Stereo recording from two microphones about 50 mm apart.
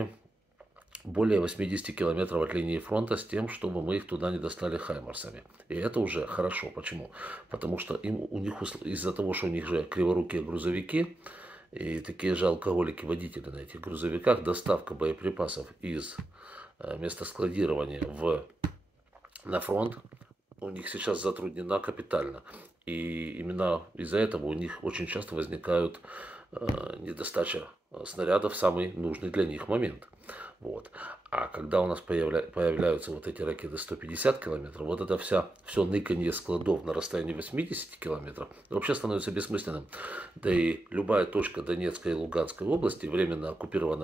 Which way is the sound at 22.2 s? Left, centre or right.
Centre.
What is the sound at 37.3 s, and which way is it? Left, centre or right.
Speech, right.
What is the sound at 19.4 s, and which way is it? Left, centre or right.
Speech, right.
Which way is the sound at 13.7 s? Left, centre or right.
Right.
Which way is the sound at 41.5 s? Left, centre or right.
Right.